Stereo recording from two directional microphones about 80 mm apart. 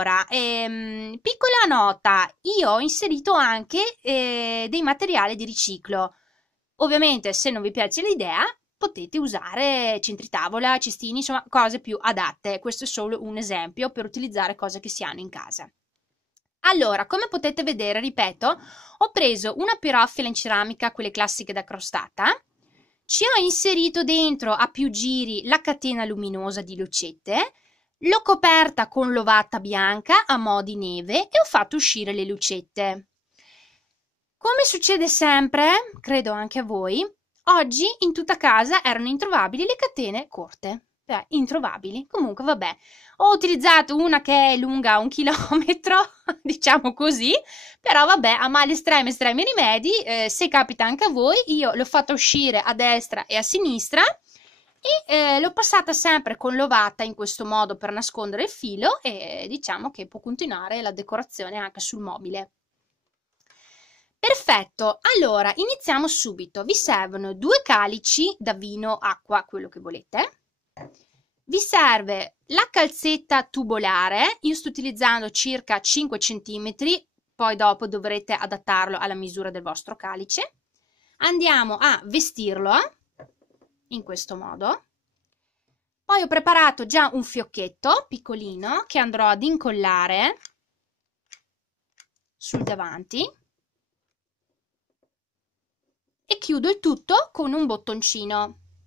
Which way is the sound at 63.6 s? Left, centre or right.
Centre.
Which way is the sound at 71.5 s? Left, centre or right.
Left.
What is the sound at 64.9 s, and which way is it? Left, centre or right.
Speech, left.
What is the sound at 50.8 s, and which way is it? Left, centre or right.
A woman's voice, left.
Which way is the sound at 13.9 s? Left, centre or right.
Left.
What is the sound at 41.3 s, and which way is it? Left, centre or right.
A woman's voice, left.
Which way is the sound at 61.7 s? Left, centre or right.
Centre.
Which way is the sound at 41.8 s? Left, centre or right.
Centre.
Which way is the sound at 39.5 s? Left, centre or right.
Centre.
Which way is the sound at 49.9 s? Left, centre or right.
Centre.